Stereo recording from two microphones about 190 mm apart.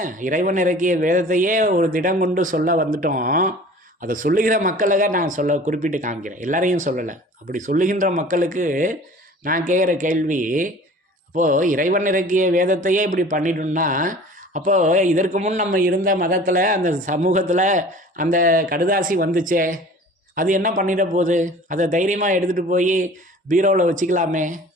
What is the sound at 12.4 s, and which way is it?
Speech, 45° right (ahead or behind).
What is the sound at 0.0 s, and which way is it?
Speech, 45° right (ahead or behind).